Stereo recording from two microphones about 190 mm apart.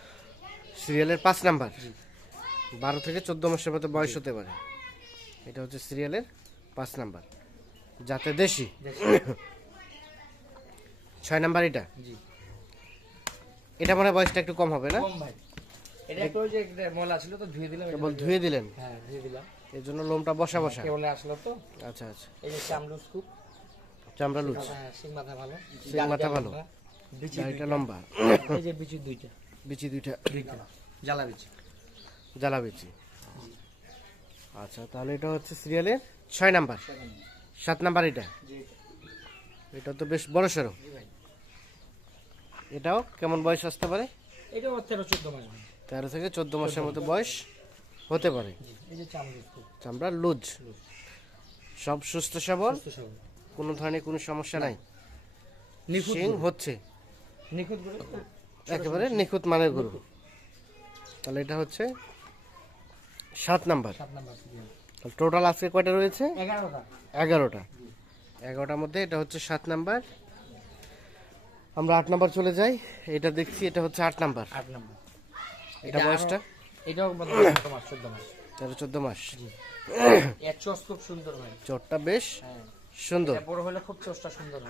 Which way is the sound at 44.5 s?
30° right (ahead or behind).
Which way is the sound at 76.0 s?
60° left (ahead or behind).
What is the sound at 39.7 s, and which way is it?
Speech, centre (ahead or behind).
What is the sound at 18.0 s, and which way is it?
Speech, centre (ahead or behind).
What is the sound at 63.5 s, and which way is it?
A man's voice, 5° right (ahead or behind).